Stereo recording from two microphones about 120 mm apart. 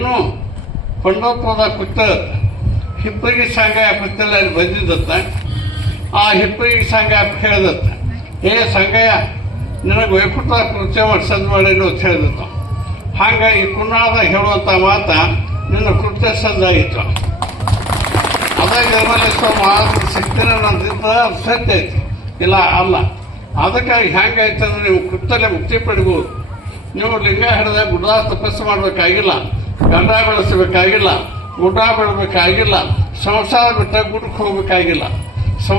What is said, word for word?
पंढरपूरला कुठं हिप्पगी सांगाय पत्ತೆಲ್ಲ ಬಂದಿದ್ದತ್ತ ಆ ಹಿಪ್ಪಗಿ ಸಂಗಾಯ ಹೇಳಿದತ್ತ ಏ ಸಂಗಾಯ ನನಗೆ ವೈಕುಂಠ ಕೃತ್ಯ ಸದ್ ಮಾಡೇನು ಅಂತ ಹೇಳಿದತ್ತ ಹಂಗ ಈ ಕುನ್ನಾಳದಾಗ ಹೇಳುವಂಥ ಮಾತ ನಿನ್ನ ಕೃತ್ಯ ಸದ್ದಾಗಿತ್ತು ಅದಾಗ ನಿರ್ಮಲೇಶ್ವರ ಮಹಾರಾಜ ಶಕ್ತಿನ ನಂದಿದ್ದ ಸತ್ಯ ಐತಿ ಇಲ್ಲ ಅಲ್ಲ ಅದಕ್ಕಾಗಿ ಹೆಂಗಾಯ್ತು ಅಂದ್ರೆ ನೀವು ಕೃತ್ಯಲ್ಲೇ ಮುಕ್ತಿ ಪಡಿಬೋದು ನೀವು ಲಿಂಗ ಹಿಡಿದ ಗುಡ್ಡ ತಪಸ್ಸು ಮಾಡಬೇಕಾಗಿಲ್ಲ ಗಂಡ ಬೆಳೆಸಬೇಕಾಗಿಲ್ಲ ಗುಡ್ಡ ಬೆಳಬೇಕಾಗಿಲ್ಲ ಸಂಸಾರ ಬಿಟ್ಟ ಗುಡ್ಡಕ್ಕೆ ಹೋಗ್ಬೇಕಾಗಿಲ್ಲ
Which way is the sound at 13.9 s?
40° left (ahead or behind).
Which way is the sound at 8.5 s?
40° left (ahead or behind).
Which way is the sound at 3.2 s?
40° left (ahead or behind).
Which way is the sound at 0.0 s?
40° left (ahead or behind).